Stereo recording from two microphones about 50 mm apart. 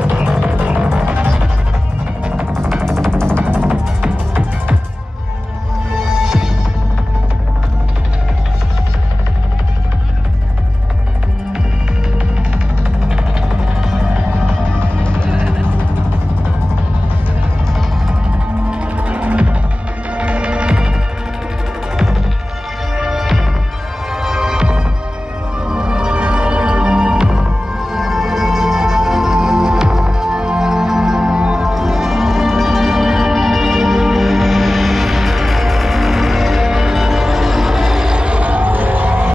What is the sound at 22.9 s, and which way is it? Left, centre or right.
Music, centre.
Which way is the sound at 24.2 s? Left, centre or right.
Centre.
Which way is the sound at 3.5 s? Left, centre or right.
Right.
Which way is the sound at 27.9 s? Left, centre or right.
Centre.